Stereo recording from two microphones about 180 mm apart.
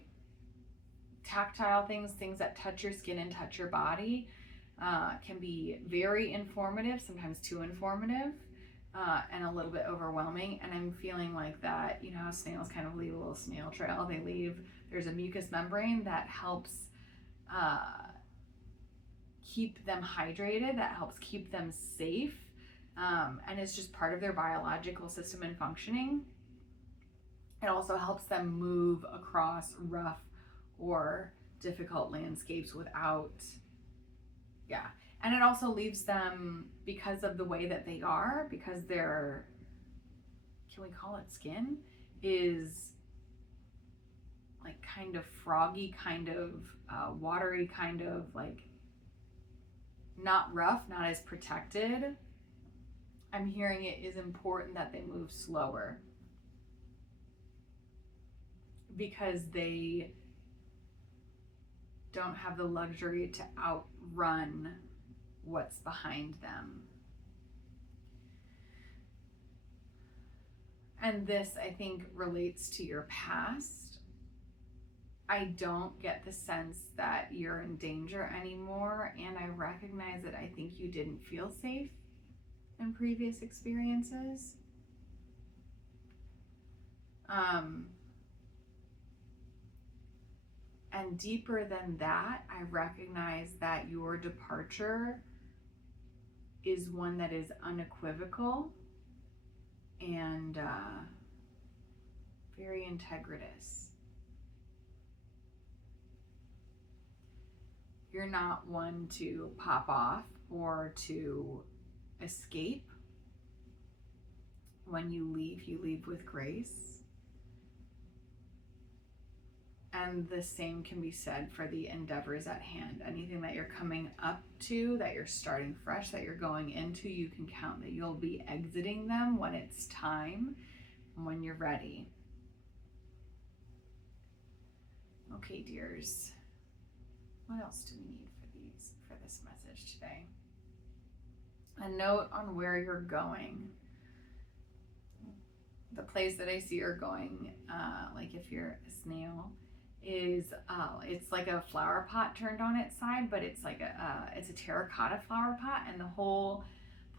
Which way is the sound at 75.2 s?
10° left (ahead or behind).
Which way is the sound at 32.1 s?
10° left (ahead or behind).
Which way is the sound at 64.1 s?
10° left (ahead or behind).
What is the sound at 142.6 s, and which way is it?
A woman's voice, 10° left (ahead or behind).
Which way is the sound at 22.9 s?
10° left (ahead or behind).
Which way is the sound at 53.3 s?
10° left (ahead or behind).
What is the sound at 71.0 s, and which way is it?
A woman's voice, 10° left (ahead or behind).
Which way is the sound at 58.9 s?
10° left (ahead or behind).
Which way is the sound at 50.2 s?
10° left (ahead or behind).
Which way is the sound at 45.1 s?
10° left (ahead or behind).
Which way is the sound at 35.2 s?
10° left (ahead or behind).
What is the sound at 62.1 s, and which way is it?
A woman's voice, 10° left (ahead or behind).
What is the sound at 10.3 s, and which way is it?
A woman's voice, 10° left (ahead or behind).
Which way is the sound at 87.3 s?
10° left (ahead or behind).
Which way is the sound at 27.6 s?
10° left (ahead or behind).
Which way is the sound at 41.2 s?
10° left (ahead or behind).